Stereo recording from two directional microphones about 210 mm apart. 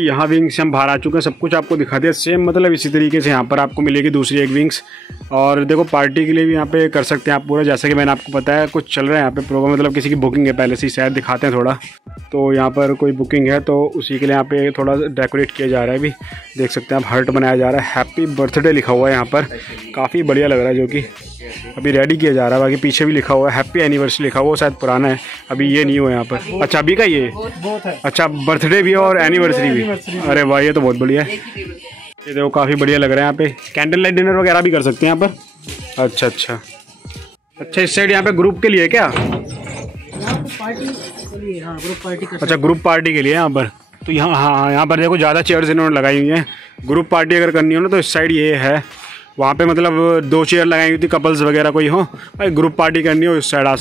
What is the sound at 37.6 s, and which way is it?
Speech, centre (ahead or behind).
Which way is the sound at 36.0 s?
25° left (ahead or behind).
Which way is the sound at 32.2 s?
10° right (ahead or behind).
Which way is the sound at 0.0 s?
5° right (ahead or behind).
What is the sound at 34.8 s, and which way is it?
Speech, 35° left (ahead or behind).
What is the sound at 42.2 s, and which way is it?
Speech, 10° left (ahead or behind).